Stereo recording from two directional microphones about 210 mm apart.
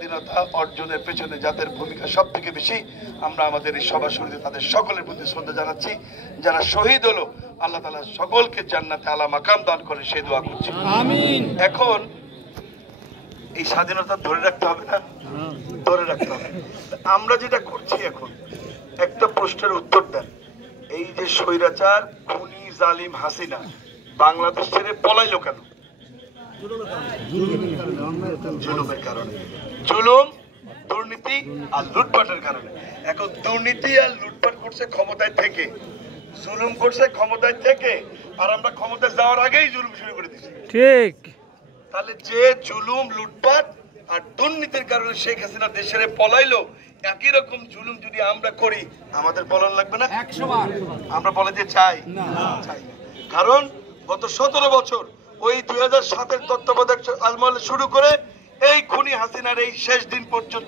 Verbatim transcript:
স্বাধীনতা অর্জনের পেছনে যাদের ভূমিকা সব থেকে বেশি, আমরা আমাদের এই সভা শুরুতে তাদের সকলের প্রতি শ্রদ্ধা জানাচ্ছি। যারা শহীদ হলো, আল্লাহ তাআলা সকলকে জান্নাতে আলা মাকাম দান করে সেই দোয়া করছি। আমিন। এখন এই স্বাধীনতা ধরে রাখতে হবে না, ধরে রাখতে হবে। আমরা যেটা করছি এখন, একটা প্রশ্নের উত্তর দেন। এই যে স্বৈরাচার খুনি জালিম হাসিনা বাংলাদেশ ছেড়ে পলাইলো কেন? জুলুমের কারণে, জুলুম, দুর্নীতি আর লুটপাটের কারণে। এখন দুর্নীতি আর লুটপাট করছে ক্ষমতায় থেকে, জুলুম করছে ক্ষমতায় থেকে, আর আমরা ক্ষমতায় যাওয়ার আগেই জুলুম শুরু করে দিচ্ছি। ঠিক। তাহলে যে জুলুম লুটপাট আর দুর্নীতির কারণে শেখ হাসিনা দেশে পলাইলো, একই রকম জুলুম যদি আমরা করি আমাদের পলান লাগবে না? একশো বার। আমরা পলাতে চাই না, চাই না। কারণ গত সতেরো বছর ওই দুই হাজার সাতের তত্ত্বাবধায়ক আলমাল শুরু করে এই খুনি হাসিনার এই শেষ দিন পর্যন্ত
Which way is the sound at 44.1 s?
45° left (ahead or behind).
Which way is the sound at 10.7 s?
25° right (ahead or behind).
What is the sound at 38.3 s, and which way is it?
A man's voice, 20° right (ahead or behind).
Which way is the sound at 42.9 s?
55° left (ahead or behind).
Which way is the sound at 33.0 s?
55° right (ahead or behind).